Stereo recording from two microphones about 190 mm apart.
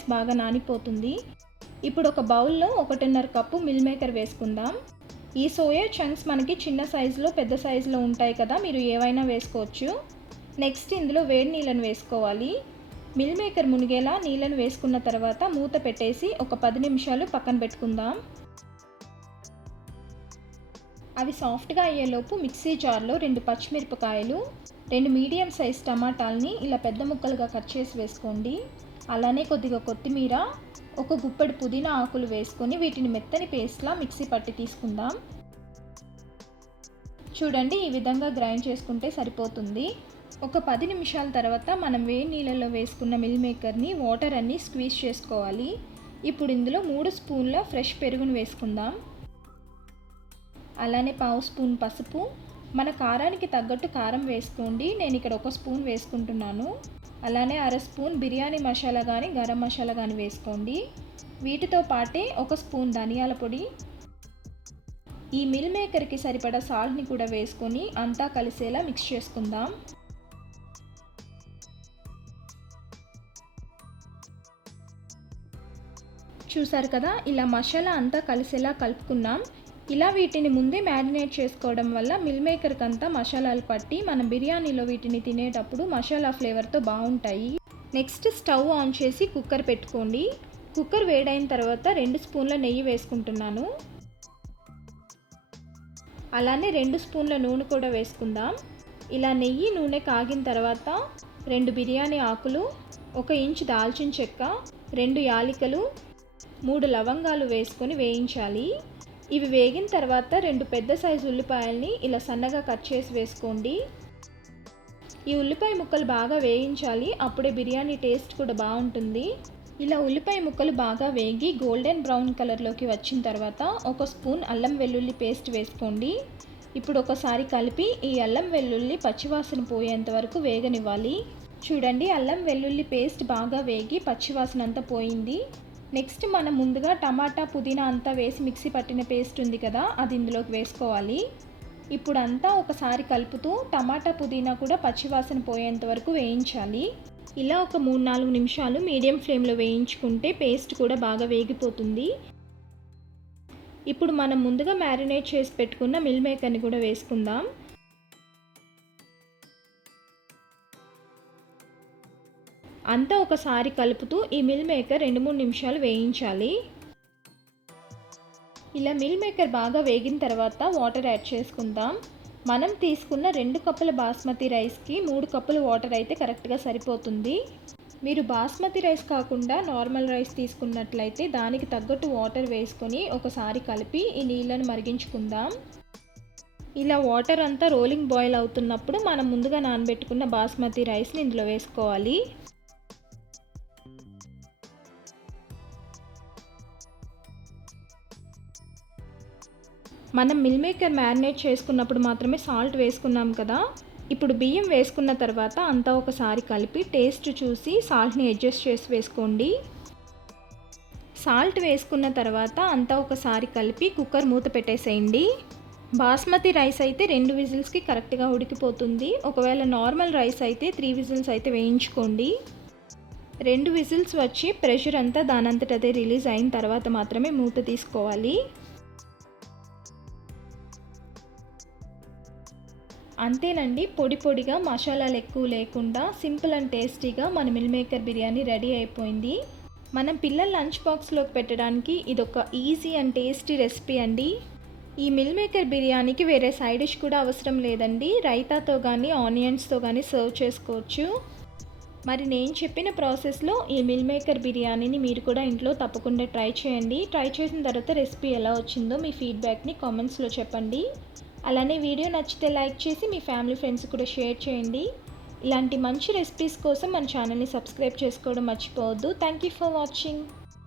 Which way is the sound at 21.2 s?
40° right (ahead or behind).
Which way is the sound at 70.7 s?
Centre (ahead or behind).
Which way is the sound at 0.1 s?
40° right (ahead or behind).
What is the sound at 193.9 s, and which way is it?
Music, centre (ahead or behind).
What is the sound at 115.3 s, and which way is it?
A woman's voice, 35° right (ahead or behind).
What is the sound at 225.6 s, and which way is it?
Speech, 40° right (ahead or behind).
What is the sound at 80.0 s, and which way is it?
A woman's voice, 50° right (ahead or behind).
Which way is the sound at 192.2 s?
Centre (ahead or behind).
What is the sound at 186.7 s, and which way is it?
A woman's voice, 50° right (ahead or behind).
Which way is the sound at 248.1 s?
45° right (ahead or behind).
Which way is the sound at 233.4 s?
40° right (ahead or behind).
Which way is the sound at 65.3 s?
40° right (ahead or behind).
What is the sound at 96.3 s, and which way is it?
A woman's voice, 40° right (ahead or behind).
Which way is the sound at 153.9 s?
35° right (ahead or behind).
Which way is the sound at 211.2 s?
50° right (ahead or behind).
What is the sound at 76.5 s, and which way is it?
A woman's voice, 50° right (ahead or behind).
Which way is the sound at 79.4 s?
Centre (ahead or behind).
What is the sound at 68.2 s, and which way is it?
A woman's voice, 40° right (ahead or behind).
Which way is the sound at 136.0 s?
40° right (ahead or behind).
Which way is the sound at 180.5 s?
40° right (ahead or behind).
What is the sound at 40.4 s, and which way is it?
A woman's voice, 45° right (ahead or behind).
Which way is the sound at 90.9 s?
40° right (ahead or behind).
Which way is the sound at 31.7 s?
25° right (ahead or behind).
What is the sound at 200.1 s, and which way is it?
A woman's voice, 40° right (ahead or behind).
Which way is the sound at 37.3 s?
25° right (ahead or behind).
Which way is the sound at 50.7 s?
40° right (ahead or behind).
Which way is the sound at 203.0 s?
40° right (ahead or behind).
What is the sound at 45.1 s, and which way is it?
A woman's voice, 40° right (ahead or behind).